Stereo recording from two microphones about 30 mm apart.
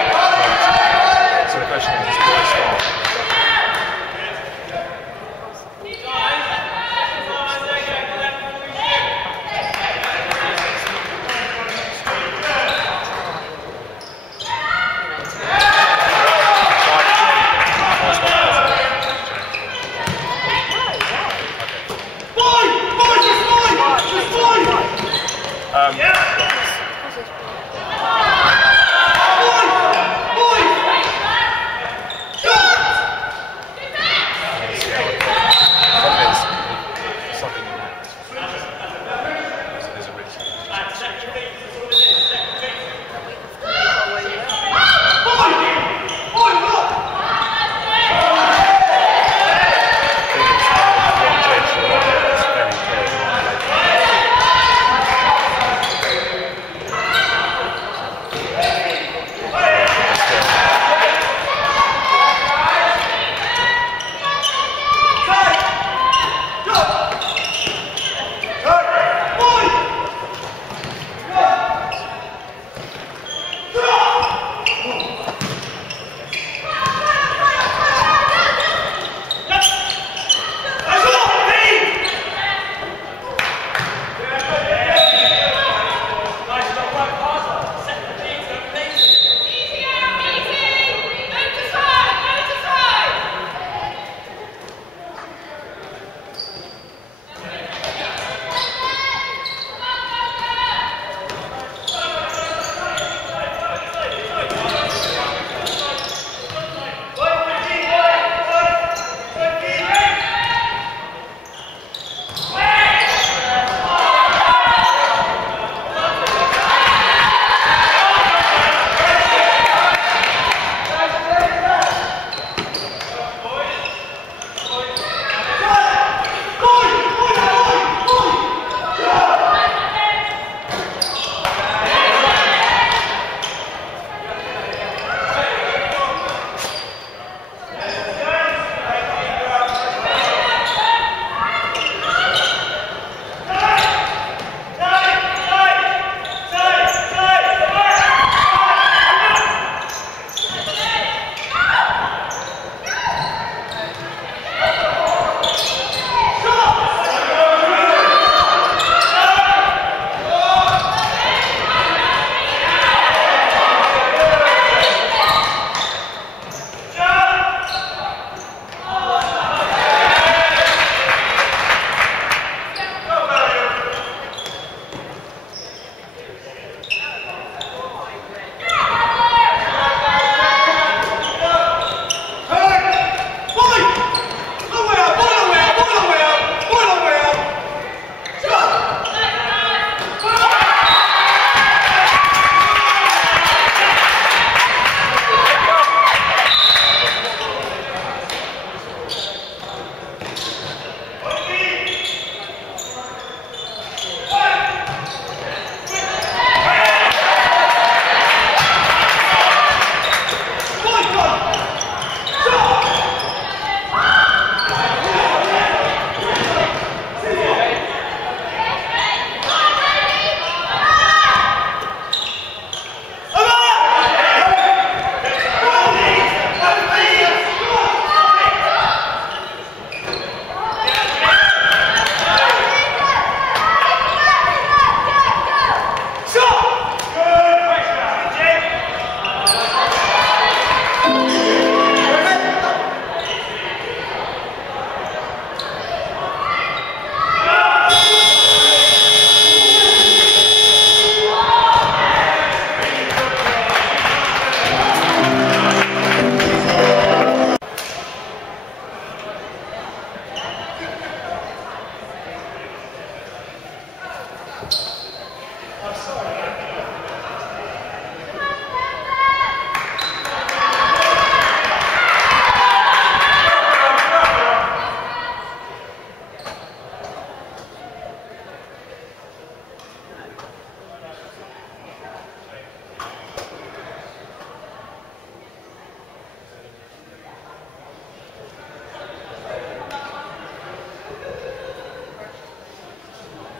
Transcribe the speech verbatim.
So the question is, is Boyd's fault? Um, yeah.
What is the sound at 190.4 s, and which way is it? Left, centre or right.
Basketball bounce, right.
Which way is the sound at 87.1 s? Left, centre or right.
Right.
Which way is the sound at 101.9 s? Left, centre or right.
Right.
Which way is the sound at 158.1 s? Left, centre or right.
Right.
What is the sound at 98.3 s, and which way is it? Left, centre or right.
Basketball bounce, right.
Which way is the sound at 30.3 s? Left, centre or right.
Right.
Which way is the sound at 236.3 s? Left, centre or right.
Right.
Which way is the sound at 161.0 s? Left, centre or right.
Right.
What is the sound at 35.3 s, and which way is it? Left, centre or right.
Basketball bounce, right.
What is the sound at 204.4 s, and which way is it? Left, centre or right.
Basketball bounce, right.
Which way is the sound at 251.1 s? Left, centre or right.
Right.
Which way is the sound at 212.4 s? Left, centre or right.
Right.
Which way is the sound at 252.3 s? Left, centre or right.
Right.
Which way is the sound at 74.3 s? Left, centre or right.
Right.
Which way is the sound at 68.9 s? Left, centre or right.
Right.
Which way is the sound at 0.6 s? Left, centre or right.
Right.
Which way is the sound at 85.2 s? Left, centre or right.
Right.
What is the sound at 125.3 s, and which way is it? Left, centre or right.
Basketball bounce, right.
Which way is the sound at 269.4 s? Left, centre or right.
Right.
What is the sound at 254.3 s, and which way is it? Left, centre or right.
Music, right.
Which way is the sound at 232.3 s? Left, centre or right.
Right.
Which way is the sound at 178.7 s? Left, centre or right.
Right.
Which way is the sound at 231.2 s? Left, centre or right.
Right.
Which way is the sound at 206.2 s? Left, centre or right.
Right.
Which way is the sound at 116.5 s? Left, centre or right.
Right.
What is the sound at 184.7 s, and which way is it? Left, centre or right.
Chatter, right.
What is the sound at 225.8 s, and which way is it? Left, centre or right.
Basketball bounce, right.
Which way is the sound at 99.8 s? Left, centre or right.
Right.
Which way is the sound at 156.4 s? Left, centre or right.
Right.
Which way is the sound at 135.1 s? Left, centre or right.
Right.